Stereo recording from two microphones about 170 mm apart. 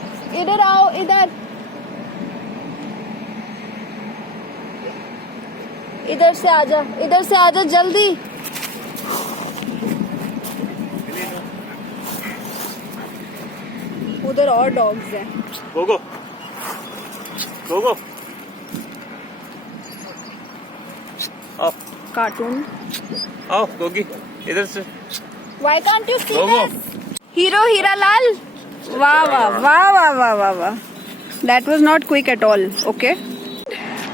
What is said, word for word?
इधर आओ, इधर इधर से आजा, इधर से आजा जल्दी। उधर और डॉग्स हैं। गोगो गोगो आओ, कार्टून आओ, गोगी इधर से। Why can't you see this? Hero Hiralal, वाह वाह वाह वाह वाह वाह वाह। That was not quick at all. Okay.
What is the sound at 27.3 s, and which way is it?
Speech, centre (ahead or behind).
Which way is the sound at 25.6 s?
35° left (ahead or behind).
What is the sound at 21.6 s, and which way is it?
Speech, 20° left (ahead or behind).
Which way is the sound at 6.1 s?
30° left (ahead or behind).